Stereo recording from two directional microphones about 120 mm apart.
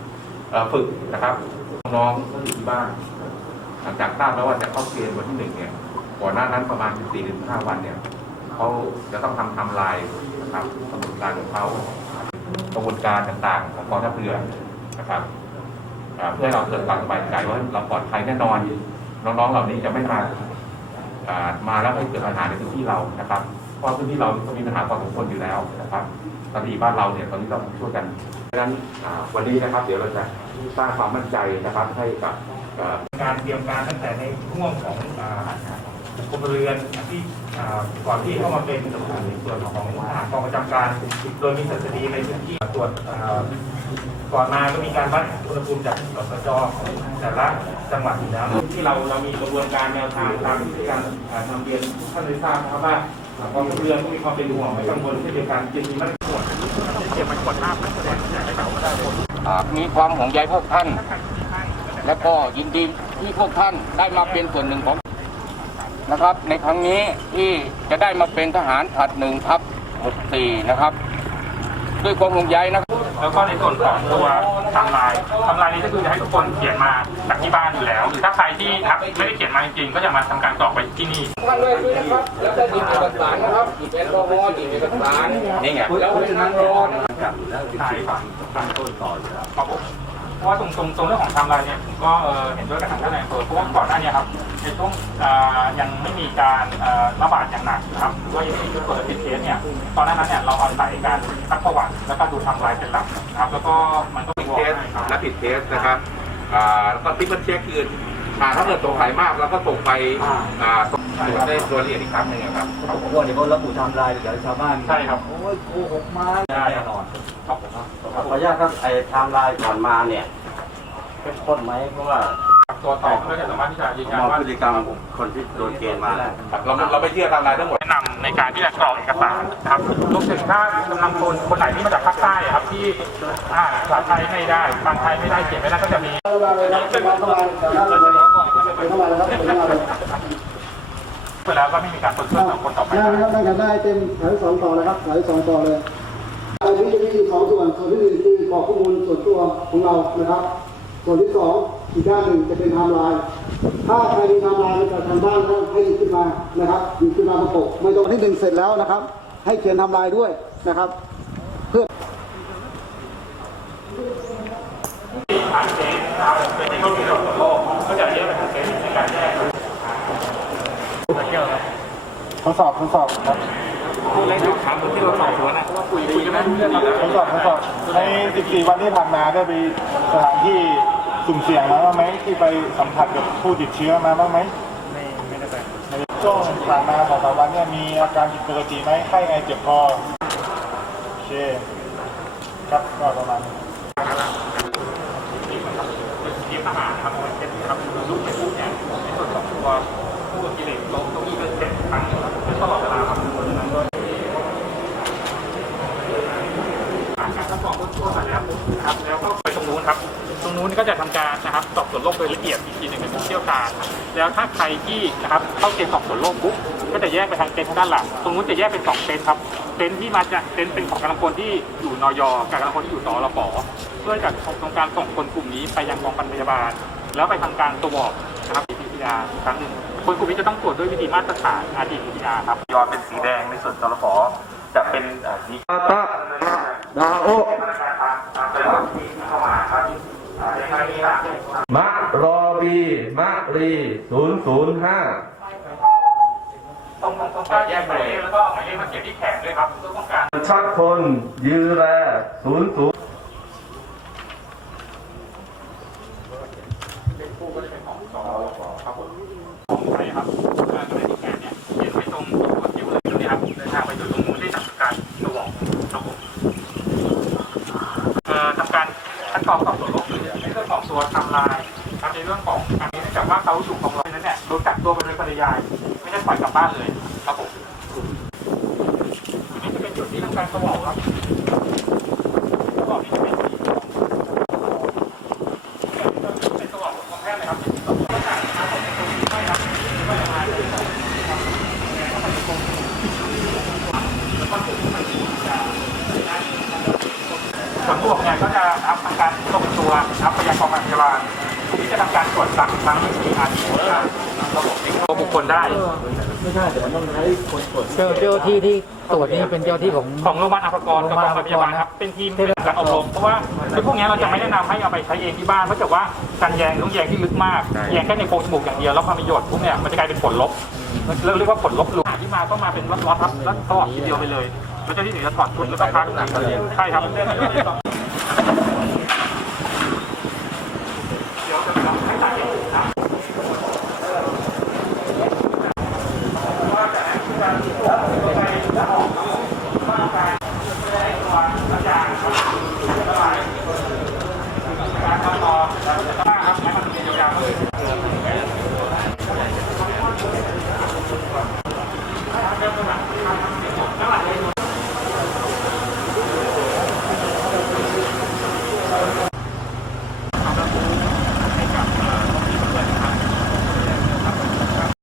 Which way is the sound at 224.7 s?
5° left (ahead or behind).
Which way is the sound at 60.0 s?
10° left (ahead or behind).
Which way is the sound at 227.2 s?
5° left (ahead or behind).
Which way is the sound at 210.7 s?
Centre (ahead or behind).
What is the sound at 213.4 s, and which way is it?
Speech, 5° left (ahead or behind).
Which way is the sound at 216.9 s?
5° left (ahead or behind).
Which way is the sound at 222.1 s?
5° left (ahead or behind).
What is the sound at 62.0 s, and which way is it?
Speech, 25° left (ahead or behind).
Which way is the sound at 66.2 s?
5° right (ahead or behind).